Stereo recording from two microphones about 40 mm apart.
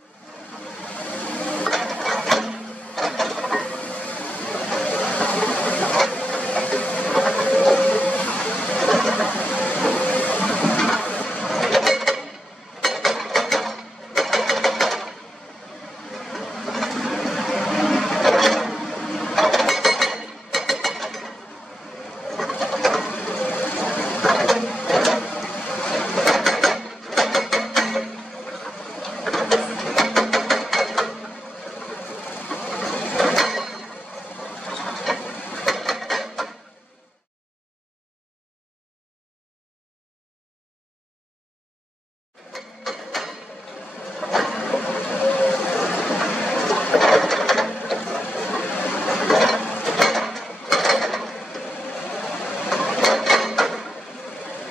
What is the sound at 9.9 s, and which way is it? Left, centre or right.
Train, left.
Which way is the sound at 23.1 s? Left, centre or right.
Left.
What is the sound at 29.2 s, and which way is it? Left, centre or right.
Printer, centre.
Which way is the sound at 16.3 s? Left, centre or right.
Centre.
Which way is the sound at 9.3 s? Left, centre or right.
Left.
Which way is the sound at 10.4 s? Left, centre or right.
Left.